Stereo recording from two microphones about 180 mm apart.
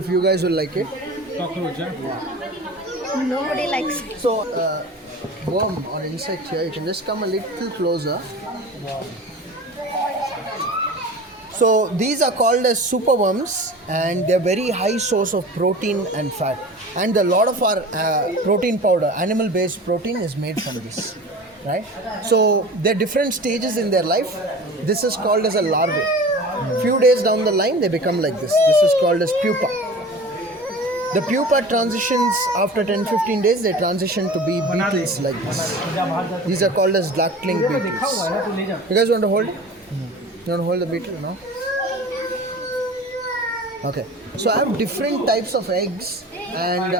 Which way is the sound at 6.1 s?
60° right (ahead or behind).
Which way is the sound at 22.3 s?
65° right (ahead or behind).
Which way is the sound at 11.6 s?
45° right (ahead or behind).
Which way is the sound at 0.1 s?
65° right (ahead or behind).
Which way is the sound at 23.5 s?
50° right (ahead or behind).